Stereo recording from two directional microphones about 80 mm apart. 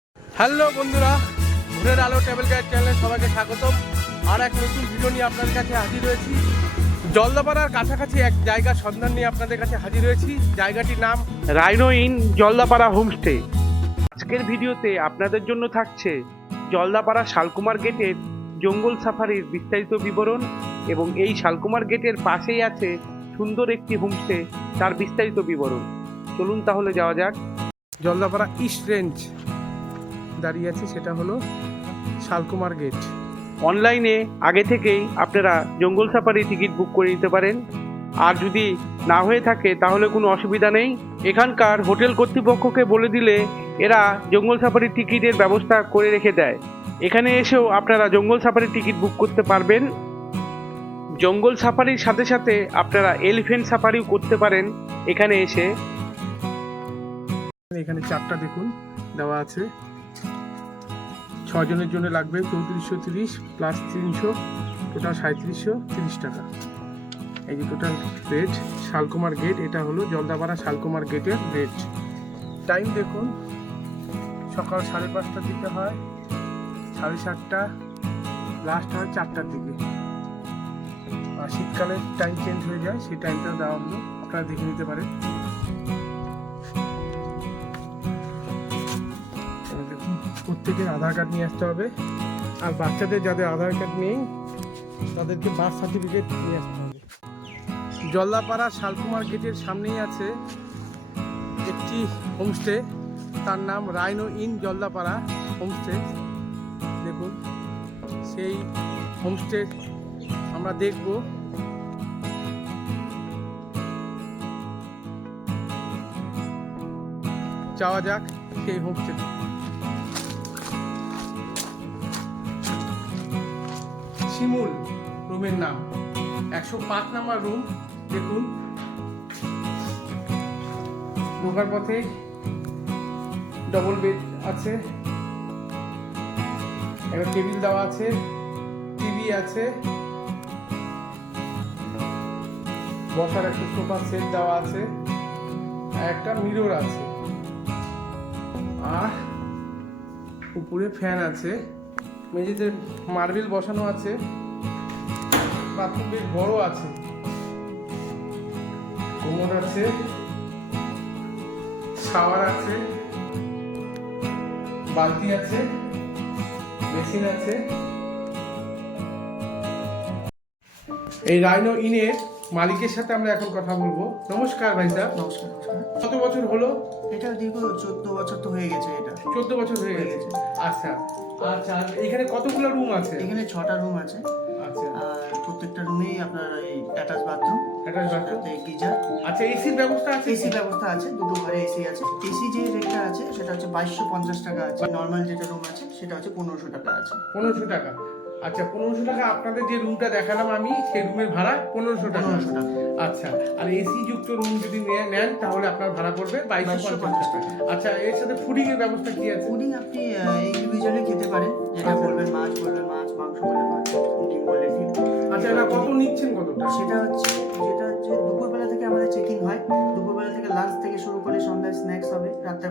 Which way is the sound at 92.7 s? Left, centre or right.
Centre.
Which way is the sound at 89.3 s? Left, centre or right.
Right.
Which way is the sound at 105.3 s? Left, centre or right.
Right.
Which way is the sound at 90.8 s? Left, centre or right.
Centre.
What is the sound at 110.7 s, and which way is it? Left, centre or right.
Speech, centre.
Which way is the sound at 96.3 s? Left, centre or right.
Right.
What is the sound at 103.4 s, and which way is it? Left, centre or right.
Music, centre.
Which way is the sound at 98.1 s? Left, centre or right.
Centre.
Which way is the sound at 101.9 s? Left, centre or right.
Centre.